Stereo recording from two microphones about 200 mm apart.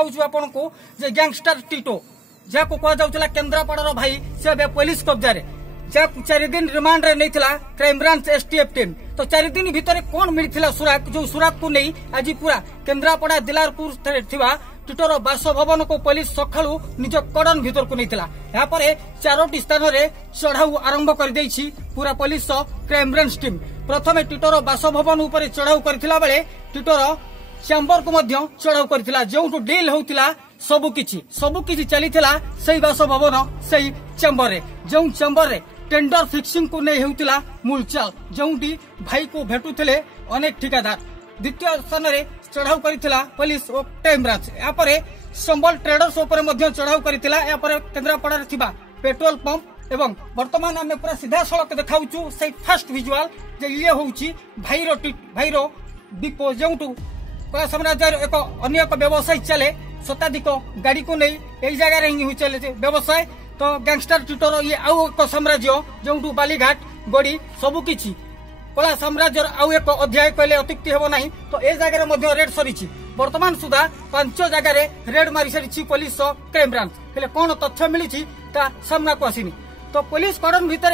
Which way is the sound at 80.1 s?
20° left (ahead or behind).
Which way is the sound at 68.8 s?
5° left (ahead or behind).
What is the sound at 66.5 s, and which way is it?
Speech, 5° left (ahead or behind).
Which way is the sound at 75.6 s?
20° left (ahead or behind).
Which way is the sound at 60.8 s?
Centre (ahead or behind).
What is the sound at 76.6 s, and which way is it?
Speech, centre (ahead or behind).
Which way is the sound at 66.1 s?
25° left (ahead or behind).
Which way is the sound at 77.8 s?
20° left (ahead or behind).